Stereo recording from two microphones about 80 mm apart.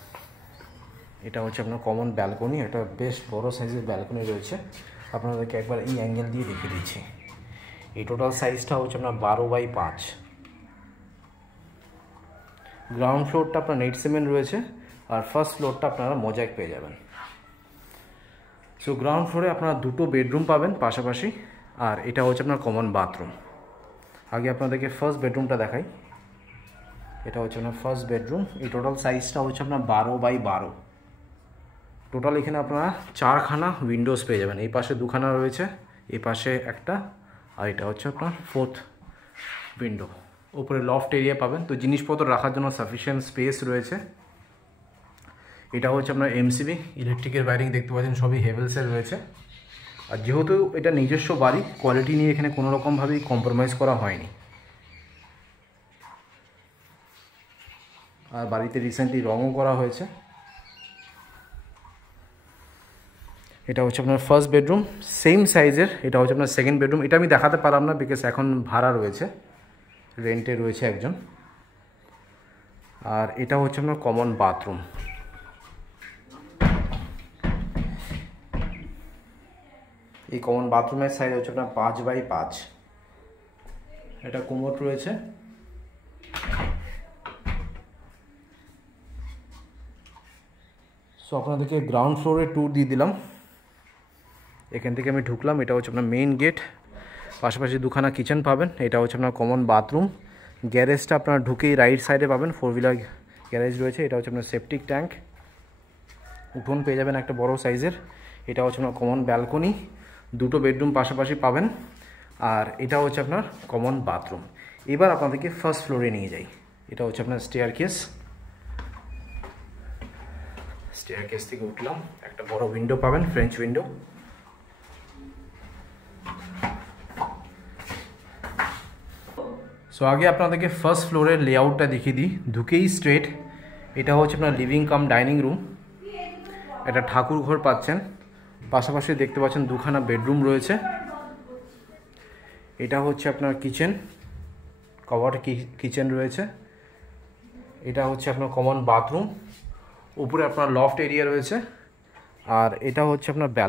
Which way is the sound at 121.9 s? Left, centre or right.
Right.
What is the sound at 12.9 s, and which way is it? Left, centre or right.
A man's voice, centre.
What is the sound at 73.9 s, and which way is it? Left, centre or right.
Speech, centre.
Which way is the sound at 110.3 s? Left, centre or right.
Centre.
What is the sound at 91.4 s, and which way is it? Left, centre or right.
Speech, right.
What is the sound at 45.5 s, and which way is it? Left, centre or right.
A man's voice, right.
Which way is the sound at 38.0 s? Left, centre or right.
Centre.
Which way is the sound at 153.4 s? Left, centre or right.
Centre.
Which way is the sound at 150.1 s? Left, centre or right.
Centre.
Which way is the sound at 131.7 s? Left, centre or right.
Centre.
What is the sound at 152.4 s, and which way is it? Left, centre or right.
A man's voice, right.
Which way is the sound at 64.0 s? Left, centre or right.
Centre.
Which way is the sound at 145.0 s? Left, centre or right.
Right.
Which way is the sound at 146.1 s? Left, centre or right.
Right.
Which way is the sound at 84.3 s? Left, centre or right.
Centre.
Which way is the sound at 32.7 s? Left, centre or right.
Centre.